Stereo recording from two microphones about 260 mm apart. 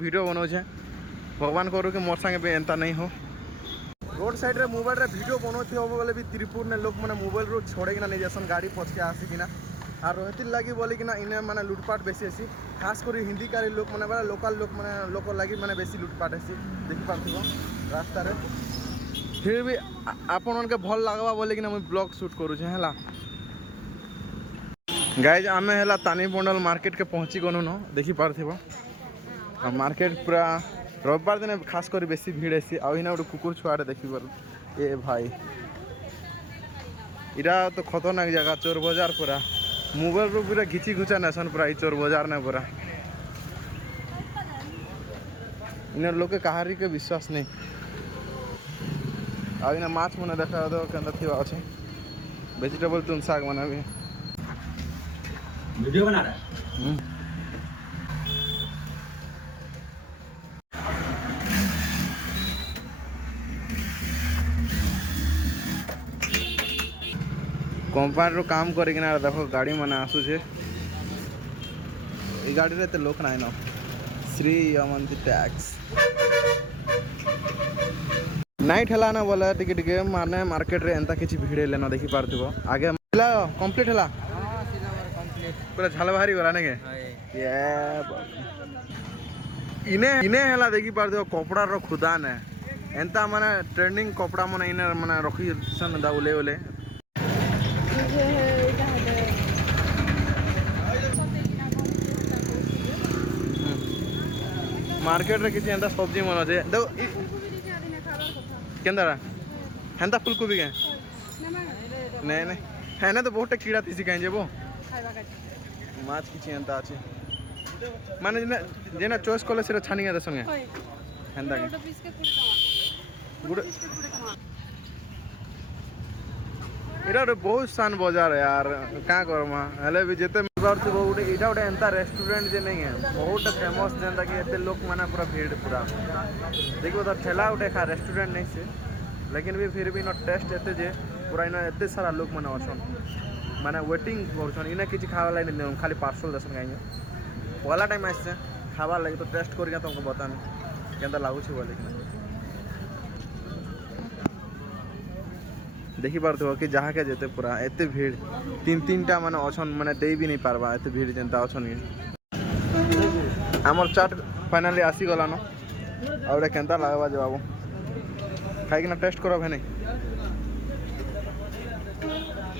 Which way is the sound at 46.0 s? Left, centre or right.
Centre.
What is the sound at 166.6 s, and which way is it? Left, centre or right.
Speech, centre.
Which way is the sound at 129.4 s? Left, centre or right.
Centre.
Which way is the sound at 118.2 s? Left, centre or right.
Centre.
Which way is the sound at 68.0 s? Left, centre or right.
Centre.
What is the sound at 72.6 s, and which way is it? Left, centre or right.
Speech, right.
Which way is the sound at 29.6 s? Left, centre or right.
Centre.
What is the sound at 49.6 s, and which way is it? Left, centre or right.
Speech, centre.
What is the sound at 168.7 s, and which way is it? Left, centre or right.
Speech, centre.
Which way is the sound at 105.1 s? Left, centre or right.
Centre.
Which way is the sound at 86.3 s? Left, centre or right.
Centre.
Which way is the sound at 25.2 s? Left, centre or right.
Centre.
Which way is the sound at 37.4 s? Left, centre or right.
Centre.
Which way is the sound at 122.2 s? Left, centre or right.
Right.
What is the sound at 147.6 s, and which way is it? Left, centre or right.
Speech, centre.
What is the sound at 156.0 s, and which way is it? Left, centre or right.
Speech, centre.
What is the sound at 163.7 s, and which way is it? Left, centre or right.
Speech, centre.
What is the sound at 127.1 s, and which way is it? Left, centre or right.
Speech, centre.